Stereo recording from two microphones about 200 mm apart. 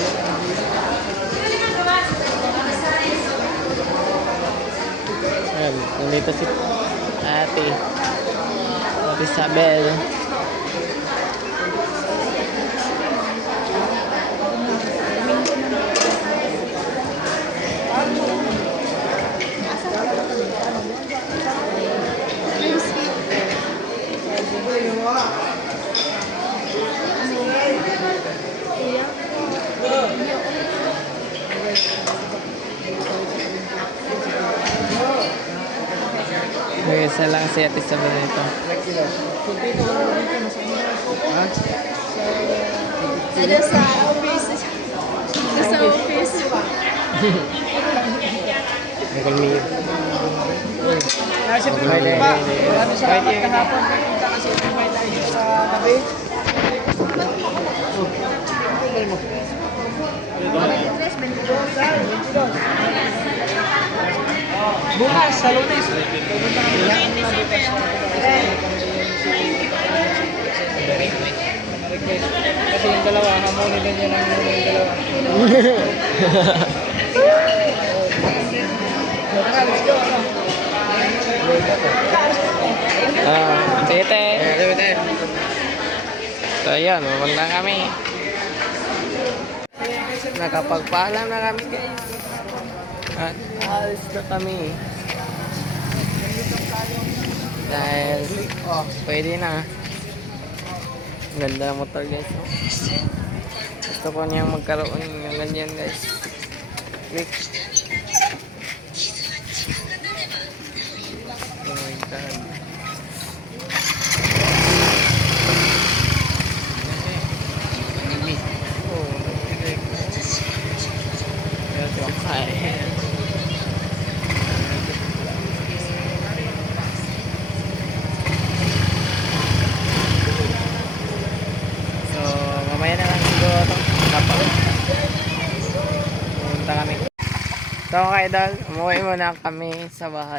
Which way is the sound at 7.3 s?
30° right (ahead or behind).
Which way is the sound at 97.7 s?
20° right (ahead or behind).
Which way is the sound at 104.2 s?
10° left (ahead or behind).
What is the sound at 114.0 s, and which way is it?
Lawn mower, 15° right (ahead or behind).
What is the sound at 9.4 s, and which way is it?
Speech, 30° right (ahead or behind).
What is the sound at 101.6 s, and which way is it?
Speech, 15° left (ahead or behind).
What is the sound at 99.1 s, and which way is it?
Speech, 15° right (ahead or behind).